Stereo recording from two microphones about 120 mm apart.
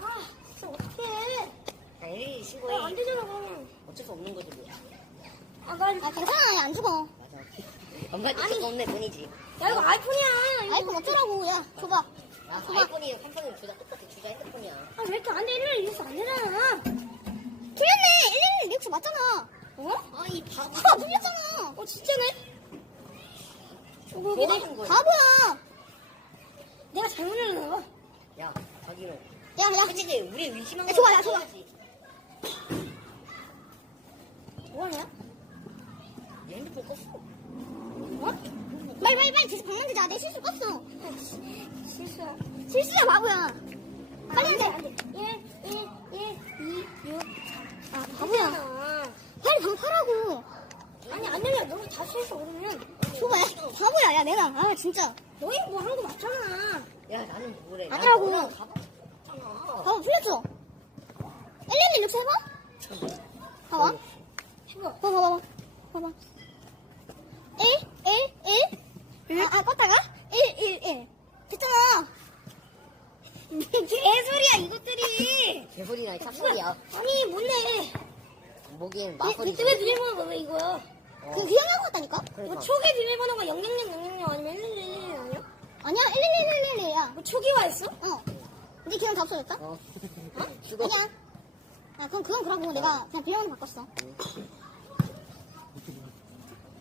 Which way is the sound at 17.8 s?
85° right.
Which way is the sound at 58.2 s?
60° right (ahead or behind).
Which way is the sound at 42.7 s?
45° right (ahead or behind).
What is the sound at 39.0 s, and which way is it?
Speech, 45° right (ahead or behind).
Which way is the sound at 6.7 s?
40° right (ahead or behind).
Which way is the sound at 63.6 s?
45° right (ahead or behind).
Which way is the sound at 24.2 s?
45° right (ahead or behind).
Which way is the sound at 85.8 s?
40° right (ahead or behind).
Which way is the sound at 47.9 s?
55° right (ahead or behind).